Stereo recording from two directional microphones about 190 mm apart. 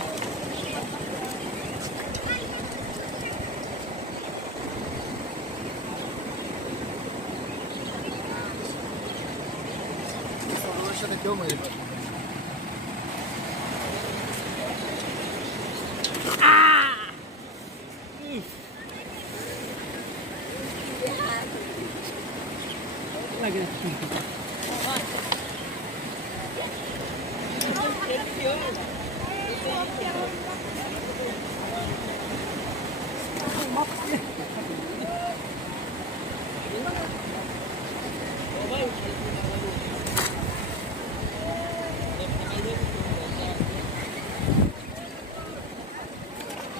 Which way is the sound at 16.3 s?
30° right (ahead or behind).